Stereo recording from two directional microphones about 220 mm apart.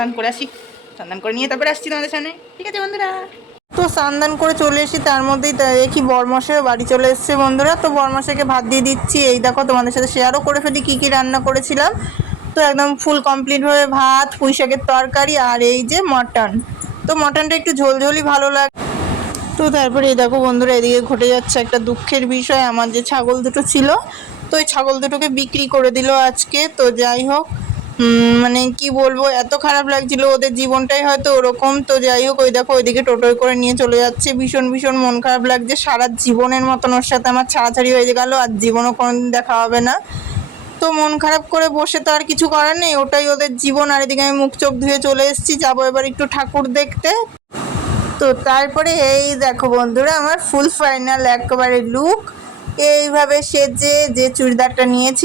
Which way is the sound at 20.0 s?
20° right (ahead or behind).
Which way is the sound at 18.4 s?
15° right (ahead or behind).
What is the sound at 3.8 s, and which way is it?
Speech, 15° right (ahead or behind).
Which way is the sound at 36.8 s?
10° right (ahead or behind).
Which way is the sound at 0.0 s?
5° left (ahead or behind).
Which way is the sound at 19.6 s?
35° right (ahead or behind).